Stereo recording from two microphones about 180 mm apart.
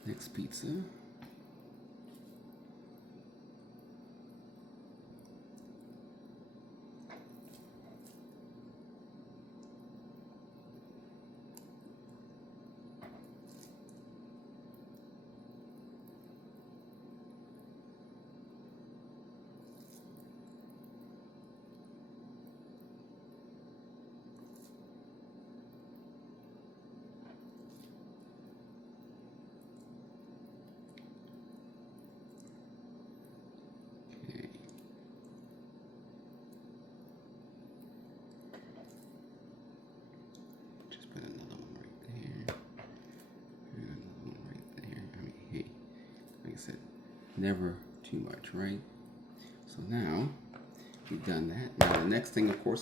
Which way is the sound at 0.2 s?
70° right (ahead or behind).